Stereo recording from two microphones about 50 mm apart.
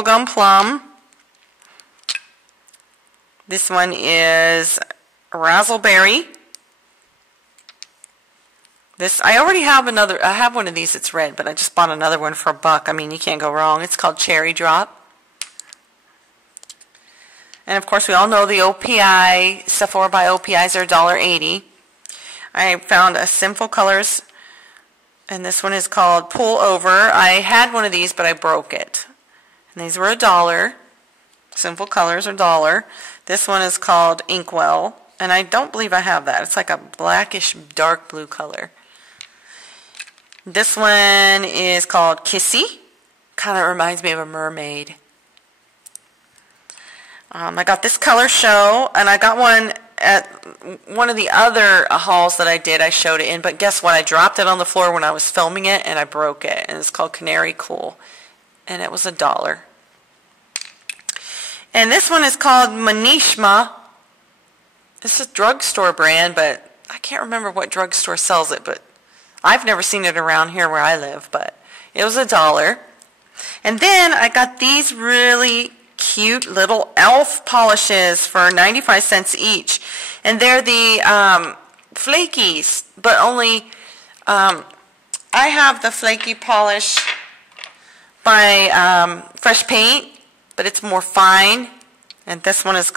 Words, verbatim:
Bubblegum Plum. This one is Razzleberry. This, I already have another, I have one of these, it's red, but I just bought another one for a buck. I mean, you can't go wrong. It's called Cherry Drop. And of course, we all know the O P I, Sephora by O P Is are a dollar eighty. I found a Sinful Colors, and this one is called Pull Over. I had one of these, but I broke it. And these were a dollar. Sinful Colors are a dollar. This one is called Inkwell, and I don't believe I have that. It's like a blackish dark blue color. This one is called Kissy. Kind of reminds me of a mermaid. Um, I got this Color Show, and I got one at one of the other hauls that I did. I showed it in, but guess what? I dropped it on the floor when I was filming it, and I broke it. And it's called Canary Cool, and it was a dollar. And this one is called Manishma. This is a drugstore brand, but I can't remember what drugstore sells it, but I've never seen it around here where I live, but it was a dollar. And then I got these really cute little elf polishes for ninety-five cents each. And they're the um, flakies, but only, um, I have the flaky polish by um, Fresh Paint, but it's more fine. And this one is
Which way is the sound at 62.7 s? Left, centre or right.
Right.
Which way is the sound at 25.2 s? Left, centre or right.
Right.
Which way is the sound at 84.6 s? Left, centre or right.
Centre.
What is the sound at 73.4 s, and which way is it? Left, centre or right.
A woman's voice, right.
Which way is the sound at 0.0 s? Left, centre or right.
Right.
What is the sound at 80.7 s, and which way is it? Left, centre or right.
Speech, centre.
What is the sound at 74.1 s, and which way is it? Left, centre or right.
Speech, right.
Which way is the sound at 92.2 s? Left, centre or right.
Right.